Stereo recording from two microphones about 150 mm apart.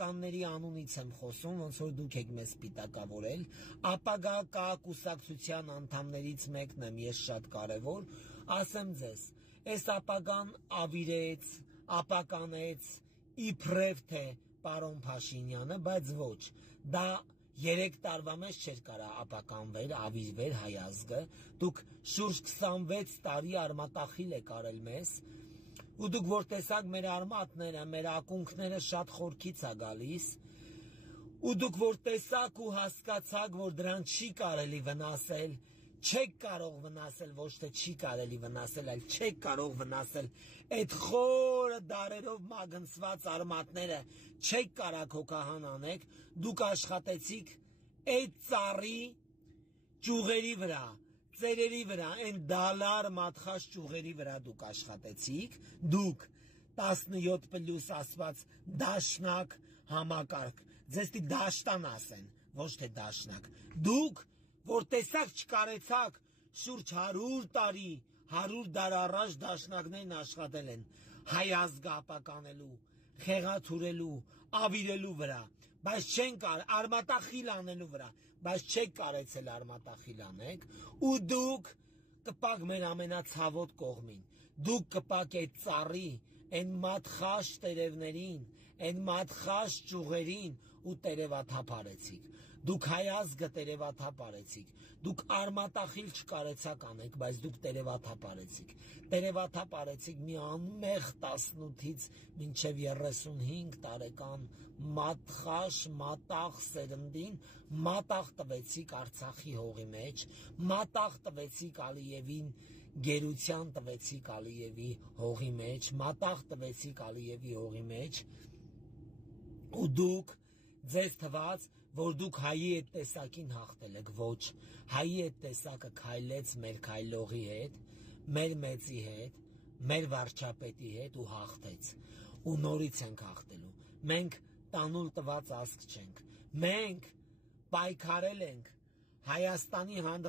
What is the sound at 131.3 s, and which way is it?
Speech, 60° right (ahead or behind).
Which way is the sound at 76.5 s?
55° right (ahead or behind).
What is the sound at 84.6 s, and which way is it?
A man's voice, 55° right (ahead or behind).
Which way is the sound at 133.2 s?
55° right (ahead or behind).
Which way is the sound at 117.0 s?
55° right (ahead or behind).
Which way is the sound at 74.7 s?
Centre (ahead or behind).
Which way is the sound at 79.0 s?
60° right (ahead or behind).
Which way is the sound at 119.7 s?
55° right (ahead or behind).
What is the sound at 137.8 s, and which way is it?
Speech, 55° right (ahead or behind).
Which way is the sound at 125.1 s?
55° right (ahead or behind).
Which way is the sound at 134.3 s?
55° right (ahead or behind).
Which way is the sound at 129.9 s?
50° right (ahead or behind).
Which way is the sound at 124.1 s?
40° right (ahead or behind).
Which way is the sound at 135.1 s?
60° right (ahead or behind).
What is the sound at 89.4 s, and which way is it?
A man's voice, 55° right (ahead or behind).